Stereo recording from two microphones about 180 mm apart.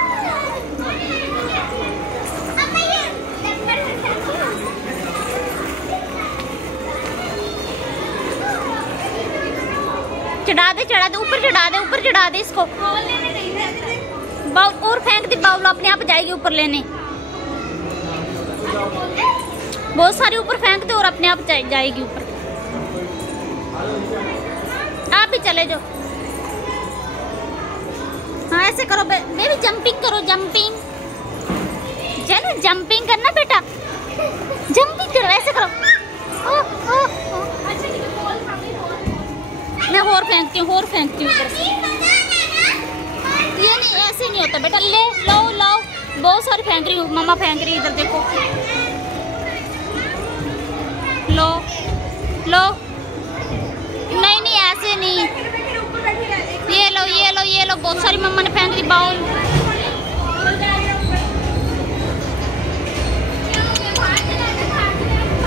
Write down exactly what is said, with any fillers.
चढ़ा दे चढ़ा दे ऊपर चढ़ा दे ऊपर चढ़ा दे इसको। बाउल और फेंक दे, बाउल अपने आप जाएगी ऊपर लेने। बहुत सारी ऊपर फेंक दे और अपने आप जाएगी ऊपर। आप भी चले जाओ। हाँ ऐसे करो बेबी, जंपिंग करो, जंपिंग। चलो जंपिंग करना बेटा, जंपिंग करो, ऐसे करो। ओ, ओ, ओ। मैं और फेंकती हूँ और फेंकती हूँ। ये नहीं, ऐसे नहीं होता बेटा। ले लो लो, बहुत सारी फेंक रही हूँ, मम्मा फेंक रही है, इधर देखो। लो लो, नहीं नहीं ऐसे नहीं। ये लो ये लो ये लो, बहुत सारी मम्मा ने फेंक दी बाउल।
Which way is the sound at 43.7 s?
20° left (ahead or behind).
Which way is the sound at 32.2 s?
10° left (ahead or behind).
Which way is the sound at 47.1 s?
5° right (ahead or behind).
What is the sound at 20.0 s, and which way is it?
A woman's voice, 10° left (ahead or behind).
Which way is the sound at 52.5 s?
Centre (ahead or behind).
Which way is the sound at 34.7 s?
10° left (ahead or behind).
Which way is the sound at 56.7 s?
Centre (ahead or behind).